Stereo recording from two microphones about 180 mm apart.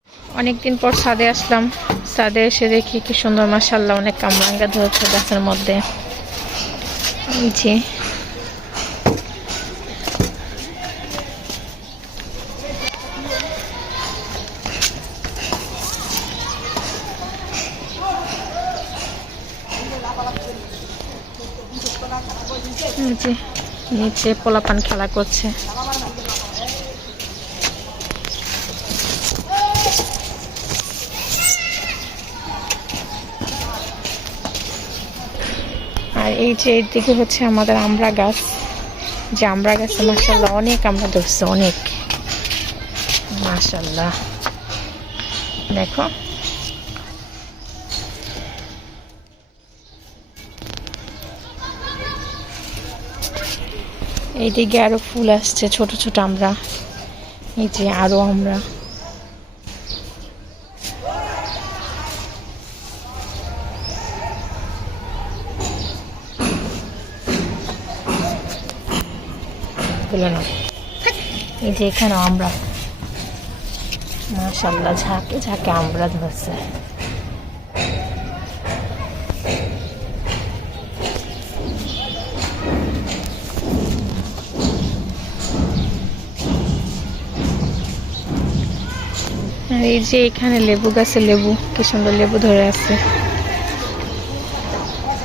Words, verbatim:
অনেকদিন পর ছাদে আসলাম, ছাদে এসে দেখি কি সুন্দর মাশাআল্লাহ অনেক কামরাঙ্গা ধরেছে গাছের মধ্যে। জি জি নিচে পোলাপান খেলা করছে। আর এই যে এইদিকে হচ্ছে আমাদের আমড়া গাছ, যে আমড়া গাছে মাশাআল্লাহ অনেক আমড়া ধরছে, অনেক মাশাআল্লাহ। দেখো এইদিকে আরো ফুল আসছে ছোট ছোট আমড়া, এই যে আরো আমড়া। না এই যে এখানে আমরা মাশাআল্লাহ ঝাঁকে ঝাঁকে আমরা ধরছে। আর এই যে এখানে লেবু গাছে লেবু, কি সুন্দর লেবু ধরে আছে।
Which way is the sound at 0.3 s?
10° left (ahead or behind).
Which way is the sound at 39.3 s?
Centre (ahead or behind).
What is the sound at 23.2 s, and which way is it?
Speech, 45° right (ahead or behind).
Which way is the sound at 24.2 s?
5° left (ahead or behind).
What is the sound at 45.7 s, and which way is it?
Speech, 10° right (ahead or behind).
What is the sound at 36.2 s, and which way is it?
Speech, 15° left (ahead or behind).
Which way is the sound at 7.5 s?
10° left (ahead or behind).